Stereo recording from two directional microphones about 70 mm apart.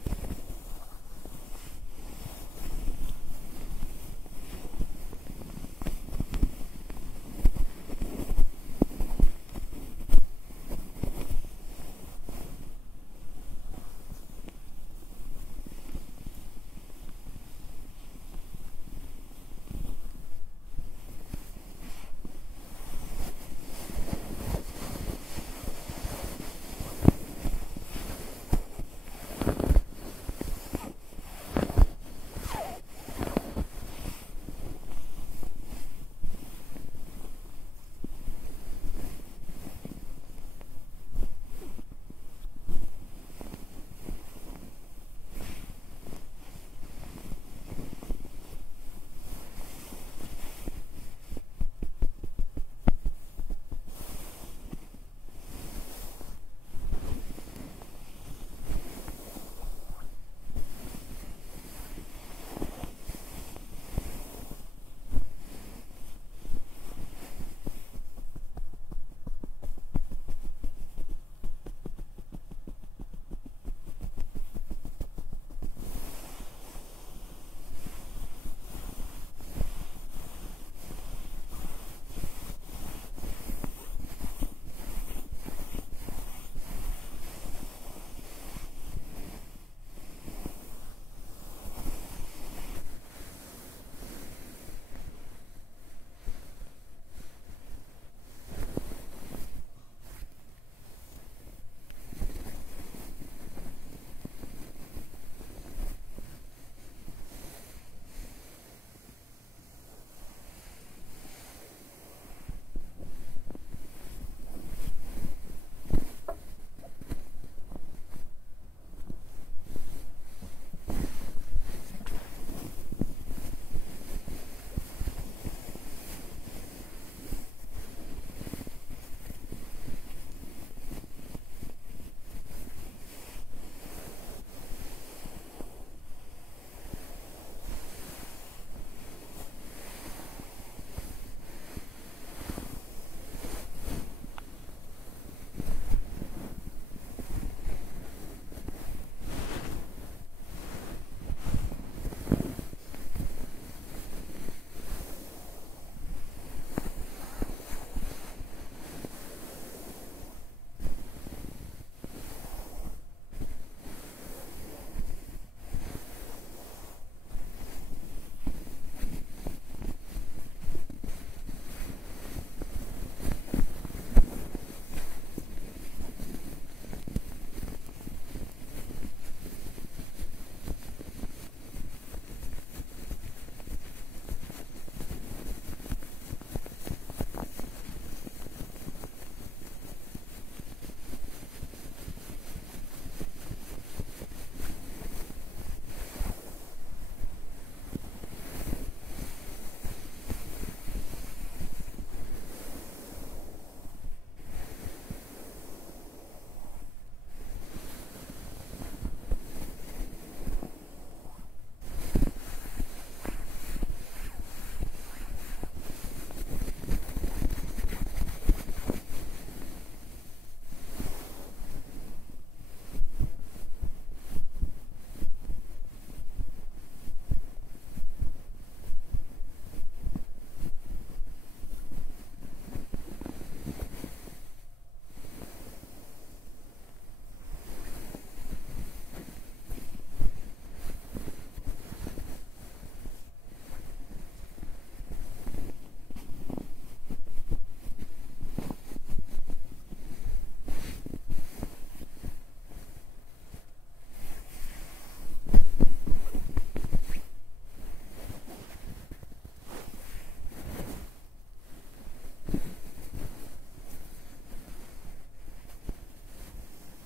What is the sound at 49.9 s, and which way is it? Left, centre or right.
Boat, centre.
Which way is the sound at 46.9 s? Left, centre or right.
Centre.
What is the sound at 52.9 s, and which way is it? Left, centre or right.
Heart sounds, left.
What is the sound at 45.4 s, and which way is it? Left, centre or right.
Boat, centre.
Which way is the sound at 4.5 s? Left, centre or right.
Centre.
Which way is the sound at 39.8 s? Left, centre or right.
Centre.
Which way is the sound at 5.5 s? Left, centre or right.
Centre.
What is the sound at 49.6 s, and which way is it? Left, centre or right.
Boat, centre.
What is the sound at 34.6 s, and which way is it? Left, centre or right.
Wind noise, centre.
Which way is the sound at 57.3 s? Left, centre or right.
Centre.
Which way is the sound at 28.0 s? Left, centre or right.
Centre.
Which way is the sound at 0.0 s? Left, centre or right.
Centre.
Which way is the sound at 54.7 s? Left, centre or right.
Centre.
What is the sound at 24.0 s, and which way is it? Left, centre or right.
Vehicle, centre.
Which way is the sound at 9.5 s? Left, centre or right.
Centre.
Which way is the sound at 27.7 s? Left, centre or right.
Centre.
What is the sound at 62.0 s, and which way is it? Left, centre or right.
Wind noise, centre.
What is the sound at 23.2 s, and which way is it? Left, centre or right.
Waves, centre.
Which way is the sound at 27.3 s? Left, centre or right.
Centre.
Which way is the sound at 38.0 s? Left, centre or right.
Centre.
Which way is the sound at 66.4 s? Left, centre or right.
Centre.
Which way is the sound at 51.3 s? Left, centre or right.
Centre.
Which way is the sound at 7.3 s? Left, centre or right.
Centre.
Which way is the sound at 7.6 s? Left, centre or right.
Centre.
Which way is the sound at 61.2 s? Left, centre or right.
Centre.